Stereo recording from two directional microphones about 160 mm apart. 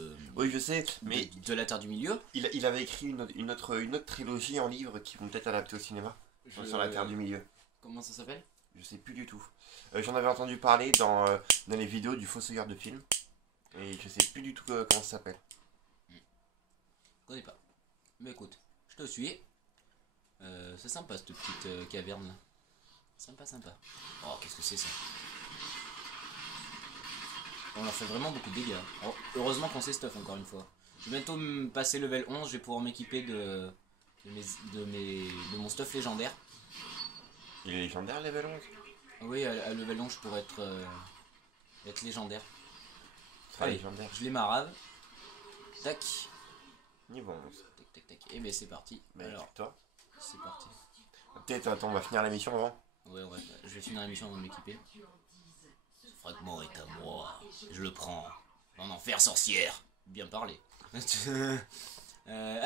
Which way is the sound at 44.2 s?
20° left (ahead or behind).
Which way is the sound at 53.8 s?
15° left (ahead or behind).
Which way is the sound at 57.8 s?
15° left (ahead or behind).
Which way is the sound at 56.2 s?
15° left (ahead or behind).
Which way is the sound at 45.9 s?
20° left (ahead or behind).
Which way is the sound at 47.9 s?
15° left (ahead or behind).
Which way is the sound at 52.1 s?
45° right (ahead or behind).